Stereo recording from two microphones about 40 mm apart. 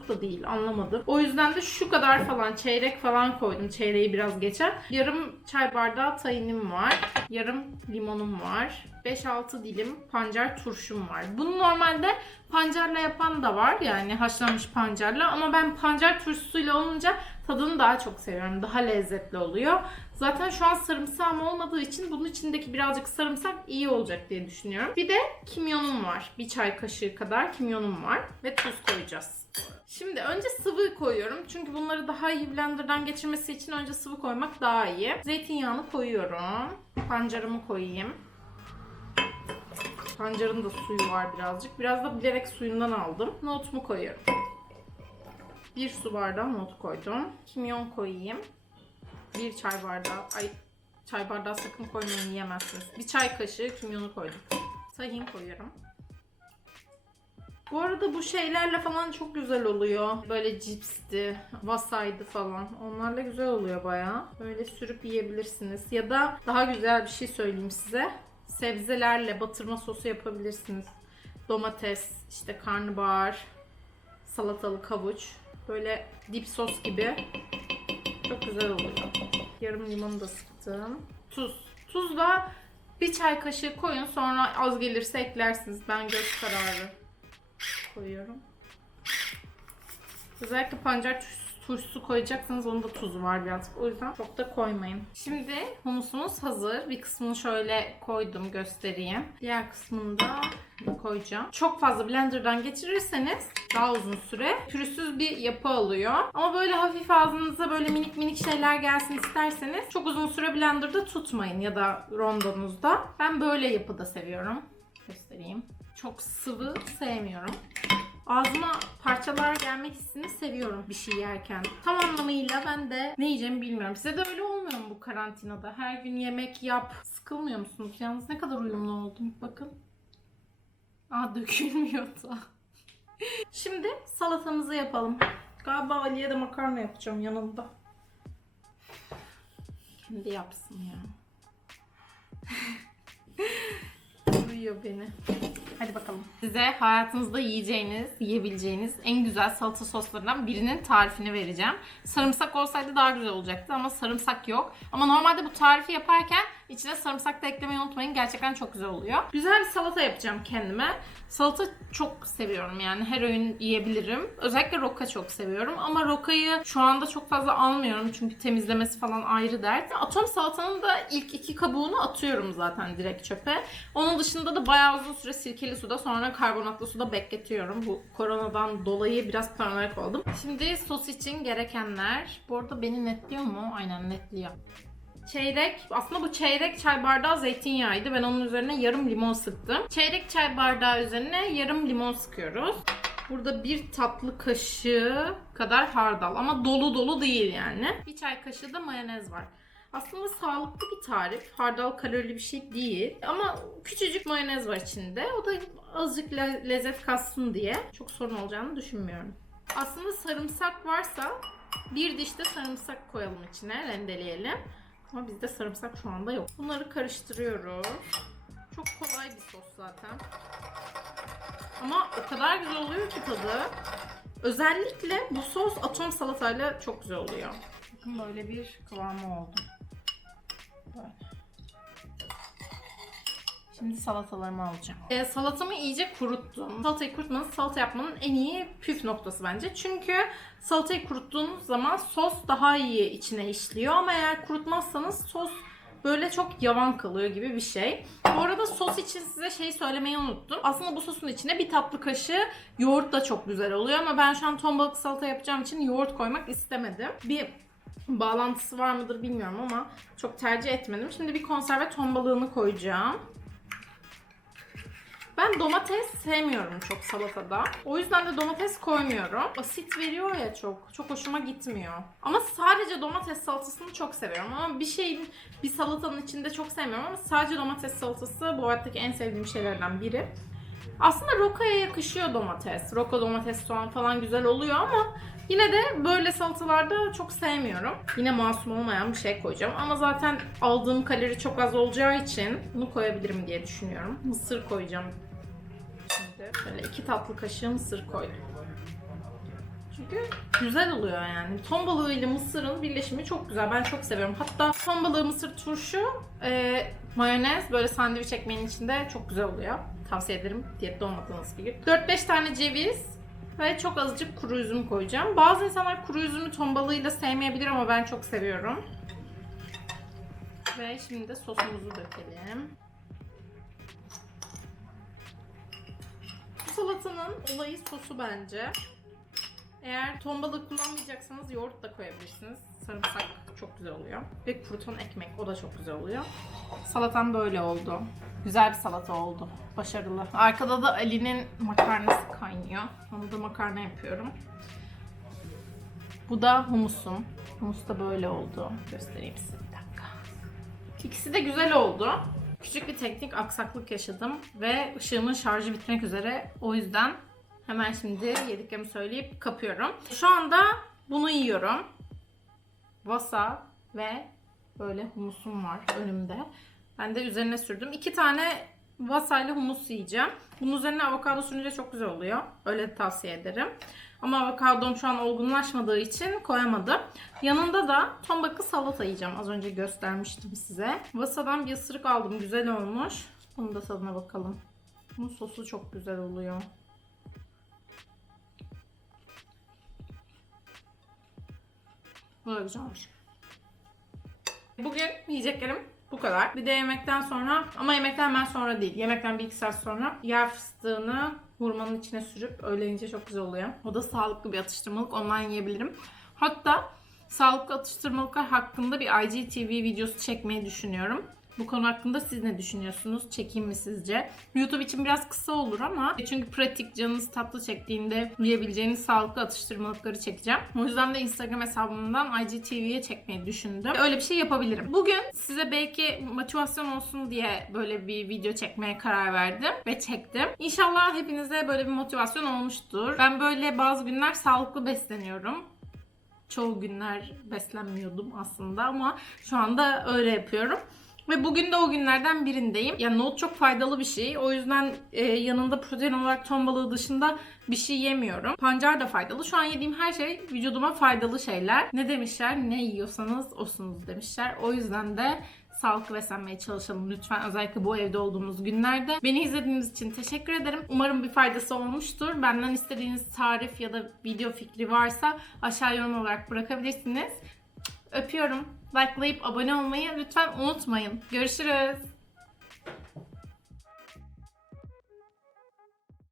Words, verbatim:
da değil, anlamadım. O yüzden de şu kadar falan, çeyrek falan koydum. Çeyreği biraz geçer. Yarım çay bardağı tahinim var. Yarım limonum var. beş altı dilim pancar turşum var. Bunu normalde pancarla yapan da var. Yani haşlanmış pancarla. Ama ben pancar turşusuyla olunca tadını daha çok seviyorum. Daha lezzetli oluyor. Zaten şu an sarımsağım olmadığı için bunun içindeki birazcık sarımsak iyi olacak diye düşünüyorum. Bir de kimyonum var. Bir çay kaşığı kadar kimyonum var. Ve tuz koyacağız. Şimdi önce sıvı koyuyorum. Çünkü bunları daha iyi blenderdan geçirmesi için önce sıvı koymak daha iyi. Zeytinyağını koyuyorum. Pancarımı koyayım. Pancarın da suyu var birazcık. Biraz da bilerek suyundan aldım. Nohutumu koyuyorum. Bir su bardağı nohut koydum. Kimyon koyayım. Bir çay bardağı. Ay, çay bardağı sakın koymayın, yiyemezsiniz. Bir çay kaşığı kimyonu koydum. Tahin koyuyorum. Bu arada bu şeylerle falan çok güzel oluyor. Böyle cipsti, wasaydı falan. Onlarla güzel oluyor bayağı. Böyle sürüp yiyebilirsiniz. Ya da daha güzel bir şey söyleyeyim size. Sebzelerle batırma sosu yapabilirsiniz. Domates, işte karnabahar, salatalık, havuç. Böyle dip sos gibi. Çok güzel oluyor. Yarım limonu da sıktım. Tuz. Tuz da bir çay kaşığı koyun. Sonra az gelirse eklersiniz. Ben göz kararı koyuyorum. Özellikle pancar turşusu koyacaksanız onun da tuzu var birazcık. O yüzden çok da koymayın. Şimdi humusumuz hazır. Bir kısmını şöyle koydum, göstereyim. Diğer kısmını da koyacağım. Çok fazla blenderdan geçirirseniz daha uzun süre pürüzsüz bir yapı alıyor. Ama böyle hafif ağzınıza böyle minik minik şeyler gelsin isterseniz çok uzun süre blenderda tutmayın ya da rondonuzda. Ben böyle yapıda seviyorum. Göstereyim. Çok sıvı sevmiyorum. Ağzıma parçalar gelmek hissini seviyorum bir şey yerken. Tam anlamıyla ben de ne yiyeceğimi bilmiyorum. Size de öyle olmuyor mu bu karantinada? Her gün yemek yap. Sıkılmıyor musunuz? Yalnız ne kadar uyumlu oldum. Bakın. Aa, dökülmüyor da. Şimdi salatamızı yapalım. Galiba Ali'ye de makarna yapacağım yanında. Kendi yapsın ya. Duyuyor beni. Hadi bakalım. Size hayatınızda yiyeceğiniz, yiyebileceğiniz en güzel salata soslarından birinin tarifini vereceğim. Sarımsak olsaydı daha güzel olacaktı ama sarımsak yok. Ama normalde bu tarifi yaparken içine sarımsak da eklemeyi unutmayın. Gerçekten çok güzel oluyor. Güzel bir salata yapacağım kendime. Salata çok seviyorum yani. Her öğün yiyebilirim. Özellikle roka çok seviyorum. Ama rokayı şu anda çok fazla almıyorum. Çünkü temizlemesi falan ayrı dert. Atom salatanın da ilk iki kabuğunu atıyorum zaten direkt çöpe. Onun dışında da bayağı uzun süre sirkeli suda, sonra karbonatlı suda bekletiyorum. Bu koronadan dolayı biraz paranoyak oldum. Şimdi sos için gerekenler. Bu arada beni netliyor mu? Aynen netliyor. Çeyrek, aslında bu çeyrek çay bardağı zeytinyağıydı. Ben onun üzerine yarım limon sıktım. Çeyrek çay bardağı üzerine yarım limon sıkıyoruz. Burada bir tatlı kaşığı kadar hardal ama dolu dolu değil yani. Bir çay kaşığı da mayonez var. Aslında sağlıklı bir tarif. Hardal kalorili bir şey değil. Ama küçücük mayonez var içinde. O da azıcık le- lezzet katsın diye. Çok sorun olacağını düşünmüyorum. Aslında sarımsak varsa bir diş de sarımsak koyalım içine. Rendeleyelim. Ama bizde sarımsak şu anda yok. Bunları karıştırıyoruz. Çok kolay bir sos zaten. Ama o kadar güzel oluyor ki tadı. Özellikle bu sos atom salatayla çok güzel oluyor. Bakın böyle bir kıvamı oldu. Böyle. Şimdi salatalarımı alacağım. E, salatamı iyice kuruttum. Salatayı kurutmanız salata yapmanın en iyi püf noktası bence. Çünkü salatayı kuruttuğunuz zaman sos daha iyi içine işliyor. Ama eğer kurutmazsanız sos böyle çok yavan kalıyor gibi bir şey. Bu arada sos için size şeyi söylemeyi unuttum. Aslında bu sosun içine bir tatlı kaşığı yoğurt da çok güzel oluyor ama ben şu an ton balıklı salata yapacağım için yoğurt koymak istemedim. Bir bağlantısı var mıdır bilmiyorum ama çok tercih etmedim. Şimdi bir konserve ton balığını koyacağım. Ben domates sevmiyorum çok salatada. O yüzden de domates koymuyorum. Asit veriyor ya çok. Çok hoşuma gitmiyor. Ama sadece domates salatasını çok seviyorum. Ama bir şeyin, bir salatanın içinde çok sevmiyorum ama sadece domates salatası bu hayattaki en sevdiğim şeylerden biri. Aslında rokaya yakışıyor domates. Roka, domates, soğan falan güzel oluyor ama yine de böyle salatalarda çok sevmiyorum. Yine masum olmayan bir şey koyacağım. Ama zaten aldığım kalori çok az olacağı için bunu koyabilirim diye düşünüyorum. Mısır koyacağım. Şimdi şöyle iki tatlı kaşığı mısır koydum. Çünkü güzel oluyor yani. Ton balığı ile mısırın birleşimi çok güzel. Ben çok seviyorum. Hatta ton balığı, mısır turşu, e, mayonez böyle sandviç ekmeğinin içinde çok güzel oluyor. Tavsiye ederim diyette olmadığınız bir gün. dört beş tane ceviz ve çok azıcık kuru üzüm koyacağım. Bazı insanlar kuru üzümü ton balığıyla sevmeyebilir ama ben çok seviyorum. Ve şimdi de sosumuzu dökelim. Bu salatanın olayı sosu bence. Eğer ton balığı kullanmayacaksanız yoğurt da koyabilirsiniz. Sarımsak çok güzel oluyor. Ve kruton ekmek, o da çok güzel oluyor. Salatam böyle oldu. Güzel bir salata oldu. Başarılı. Arkada da Ali'nin makarnası kaynıyor. Onu da makarna yapıyorum. Bu da humusum. Humus da böyle oldu. Göstereyim size bir dakika. İkisi de güzel oldu. Küçük bir teknik aksaklık yaşadım ve ışığımın şarjı bitmek üzere. O yüzden hemen şimdi yediklerimi söyleyip kapıyorum. Şu anda bunu yiyorum. Vasa ve böyle humusum var önümde. Ben de üzerine sürdüm. İki tane vasa ile humus yiyeceğim. Bunun üzerine avokado sürünce çok güzel oluyor. Öyle de tavsiye ederim. Ama avokadom şu an olgunlaşmadığı için koyamadım. Yanında da ton balıklı salata yiyeceğim. Az önce göstermiştim size. Vasa'dan bir ısırık aldım. Güzel olmuş. Bunun da tadına bakalım. Bunun sosu çok güzel oluyor. Bu da güzelmiş. Bugün yiyeceklerim bu kadar. Bir de yemekten sonra, ama yemekten hemen sonra değil. Yemekten bir iki saat sonra yer fıstığını hurmanın içine sürüp öyle yiyince çok güzel oluyor. O da sağlıklı bir atıştırmalık. Ondan yiyebilirim. Hatta sağlıklı atıştırmalıklar hakkında bir I G T V videosu çekmeyi düşünüyorum. Bu konu hakkında siz ne düşünüyorsunuz? Çekeyim mi sizce? YouTube için biraz kısa olur ama çünkü pratik, canınız tatlı çektiğinde yiyebileceğiniz sağlıklı atıştırmalıkları çekeceğim. O yüzden de Instagram hesabımdan I G T V'ye çekmeyi düşündüm. Öyle bir şey yapabilirim. Bugün size belki motivasyon olsun diye böyle bir video çekmeye karar verdim ve çektim. İnşallah hepinize böyle bir motivasyon olmuştur. Ben böyle bazı günler sağlıklı besleniyorum. Çoğu günler beslenmiyordum aslında ama şu anda öyle yapıyorum. Ve bugün de o günlerden birindeyim. Yani nohut çok faydalı bir şey. O yüzden e, yanında protein olarak ton balığı dışında bir şey yemiyorum. Pancar da faydalı. Şu an yediğim her şey vücuduma faydalı şeyler. Ne demişler? Ne yiyorsanız osunuz demişler. O yüzden de sağlıklı beslenmeye çalışalım lütfen. Özellikle bu evde olduğumuz günlerde. Beni izlediğiniz için teşekkür ederim. Umarım bir faydası olmuştur. Benden istediğiniz tarif ya da video fikri varsa aşağı yorum olarak bırakabilirsiniz. Öpüyorum. Like'layıp abone olmayı lütfen unutmayın. Görüşürüz.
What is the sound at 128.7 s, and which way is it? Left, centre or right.
A woman's voice, left.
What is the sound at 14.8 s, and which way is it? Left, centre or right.
A woman's voice, centre.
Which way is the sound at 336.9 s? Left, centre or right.
Centre.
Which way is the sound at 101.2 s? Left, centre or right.
Centre.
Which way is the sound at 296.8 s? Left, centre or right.
Centre.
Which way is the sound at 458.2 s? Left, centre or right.
Centre.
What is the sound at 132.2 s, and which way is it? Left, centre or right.
Speech, centre.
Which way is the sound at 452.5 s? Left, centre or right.
Centre.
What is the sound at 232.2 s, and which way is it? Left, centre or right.
Cutlery, left.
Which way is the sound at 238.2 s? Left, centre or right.
Centre.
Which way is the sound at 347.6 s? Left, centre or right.
Left.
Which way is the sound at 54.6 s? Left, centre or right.
Centre.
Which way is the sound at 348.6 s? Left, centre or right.
Centre.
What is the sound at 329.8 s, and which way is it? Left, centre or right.
A woman's voice, centre.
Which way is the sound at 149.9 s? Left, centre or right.
Centre.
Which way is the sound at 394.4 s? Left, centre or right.
Centre.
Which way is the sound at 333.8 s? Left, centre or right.
Centre.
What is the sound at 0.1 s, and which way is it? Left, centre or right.
A woman's voice, centre.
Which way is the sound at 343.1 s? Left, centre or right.
Centre.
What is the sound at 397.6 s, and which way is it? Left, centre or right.
A woman's voice, centre.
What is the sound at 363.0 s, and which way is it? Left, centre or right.
Speech, centre.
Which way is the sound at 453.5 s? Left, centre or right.
Centre.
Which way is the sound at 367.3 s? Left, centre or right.
Centre.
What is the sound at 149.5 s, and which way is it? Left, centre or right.
A woman's voice, left.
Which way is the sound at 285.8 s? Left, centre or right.
Centre.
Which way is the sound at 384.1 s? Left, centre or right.
Centre.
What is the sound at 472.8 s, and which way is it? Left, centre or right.
Music, centre.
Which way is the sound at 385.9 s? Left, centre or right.
Centre.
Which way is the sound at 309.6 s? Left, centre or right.
Centre.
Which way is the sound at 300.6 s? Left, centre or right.
Centre.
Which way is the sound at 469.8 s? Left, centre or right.
Centre.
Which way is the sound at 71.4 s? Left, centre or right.
Centre.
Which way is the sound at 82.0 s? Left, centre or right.
Centre.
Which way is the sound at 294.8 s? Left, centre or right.
Centre.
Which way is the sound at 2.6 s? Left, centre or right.
Centre.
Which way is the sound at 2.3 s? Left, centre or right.
Left.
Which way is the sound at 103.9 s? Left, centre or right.
Centre.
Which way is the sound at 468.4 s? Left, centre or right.
Centre.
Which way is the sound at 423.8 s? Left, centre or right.
Centre.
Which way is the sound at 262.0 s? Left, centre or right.
Centre.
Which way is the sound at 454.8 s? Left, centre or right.
Left.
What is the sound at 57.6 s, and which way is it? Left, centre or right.
A woman's voice, centre.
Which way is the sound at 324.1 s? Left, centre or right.
Centre.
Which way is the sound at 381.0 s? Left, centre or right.
Centre.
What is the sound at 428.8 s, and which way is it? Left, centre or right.
A woman's voice, centre.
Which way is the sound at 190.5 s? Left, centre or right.
Centre.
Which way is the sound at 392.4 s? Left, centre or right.
Centre.